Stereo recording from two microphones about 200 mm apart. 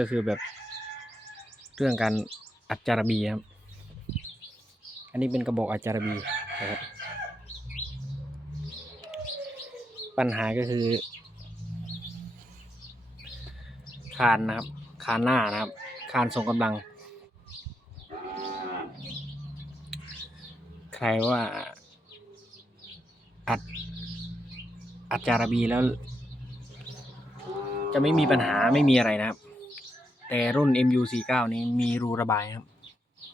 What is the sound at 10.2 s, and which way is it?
Speech, 5° right (ahead or behind).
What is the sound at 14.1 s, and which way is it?
Speech, centre (ahead or behind).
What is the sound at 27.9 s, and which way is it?
Speech, centre (ahead or behind).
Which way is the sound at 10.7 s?
25° right (ahead or behind).